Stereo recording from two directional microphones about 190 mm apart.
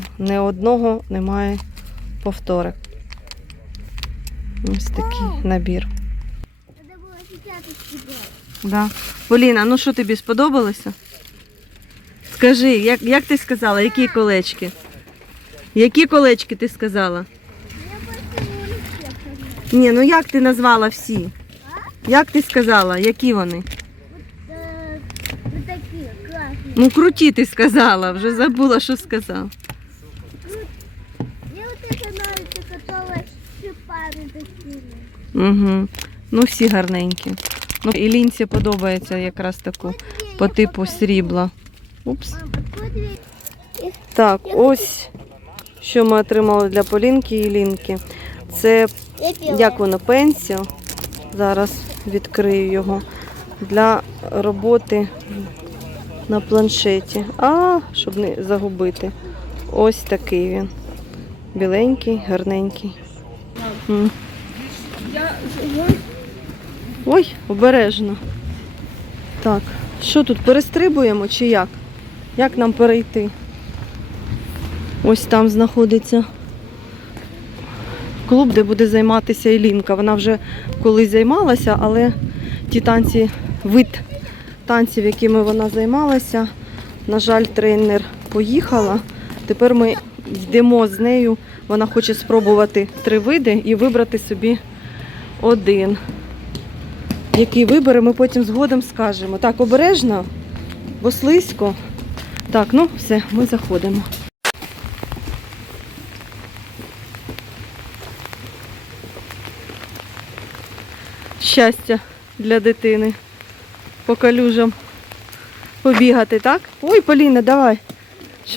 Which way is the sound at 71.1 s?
15° right (ahead or behind).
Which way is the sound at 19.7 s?
15° right (ahead or behind).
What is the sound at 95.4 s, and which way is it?
Speech, 5° right (ahead or behind).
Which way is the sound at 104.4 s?
Centre (ahead or behind).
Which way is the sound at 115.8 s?
Centre (ahead or behind).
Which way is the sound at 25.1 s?
75° right (ahead or behind).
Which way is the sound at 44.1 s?
10° right (ahead or behind).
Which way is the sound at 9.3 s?
5° right (ahead or behind).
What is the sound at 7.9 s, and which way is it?
Speech, 30° right (ahead or behind).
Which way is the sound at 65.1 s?
50° left (ahead or behind).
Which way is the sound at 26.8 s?
Centre (ahead or behind).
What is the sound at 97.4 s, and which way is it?
Speech, 30° right (ahead or behind).